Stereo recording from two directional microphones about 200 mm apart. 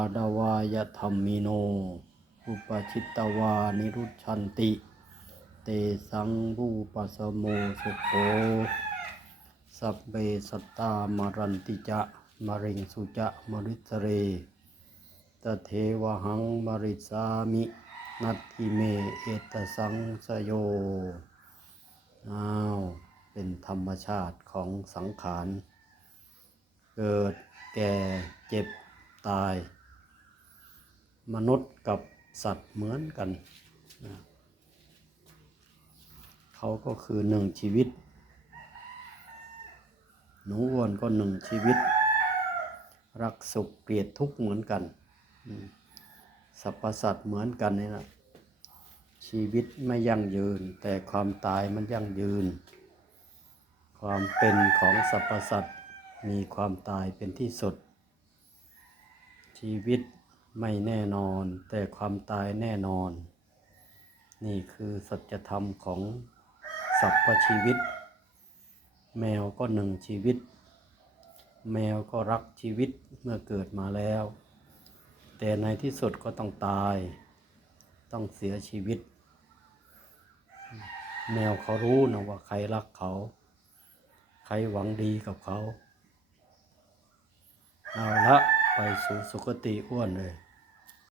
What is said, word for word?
ดาวายธัมมิโนอุปชิตตวานิรุชันติเตสังรูปัสโมสุโขสัพเพสัตตามรันติจะมะเร็งสุจะมริสเรตเทวหังมริสามินัตถิเมเอตสังสโยอ้าวเป็นธรรมชาติของสังขารเกิดแก่เจ็บตายมนุษย์กับสัตว์เหมือนกันนะเขาก็คือหนึ่งชีวิตหนูอ้วนก็หนึ่งชีวิตรักสุขเกลียดทุกข์เหมือนกันสรรพสัตว์เหมือนกันนี่แหละชีวิตไม่ยั่งยืนแต่ความตายมันยั่งยืนความเป็นของสรรพสัตว์มีความตายเป็นที่สุดชีวิตไม่แน่นอนแต่ความตายแน่นอนนี่คือสัจธรรมของสรรพชีวิตแมวก็หนึ่งชีวิตแมวก็รักชีวิตเมื่อเกิดมาแล้วแต่ในที่สุดก็ต้องตายต้องเสียชีวิตแมวเขารู้นะว่าใครรักเขาใครหวังดีกับเขาเอาละไปสู่สุคติอ้วนเลย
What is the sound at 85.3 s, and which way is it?
Speech, 5° right (ahead or behind).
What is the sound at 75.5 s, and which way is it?
Speech, centre (ahead or behind).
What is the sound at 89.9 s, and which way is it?
Speech, 10° right (ahead or behind).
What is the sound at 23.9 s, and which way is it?
Speech, 5° right (ahead or behind).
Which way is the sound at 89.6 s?
30° right (ahead or behind).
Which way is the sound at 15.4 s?
5° right (ahead or behind).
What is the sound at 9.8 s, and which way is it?
Speech, centre (ahead or behind).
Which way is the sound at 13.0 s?
15° right (ahead or behind).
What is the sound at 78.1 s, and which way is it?
Speech, 5° right (ahead or behind).